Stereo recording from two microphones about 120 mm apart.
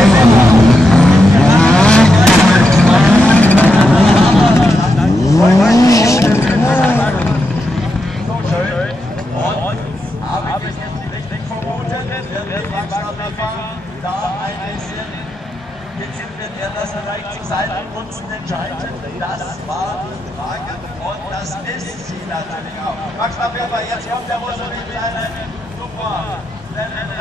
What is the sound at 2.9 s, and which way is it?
Vehicle, 5° right (ahead or behind).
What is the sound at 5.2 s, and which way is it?
Vehicle, 25° left (ahead or behind).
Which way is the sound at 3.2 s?
10° left (ahead or behind).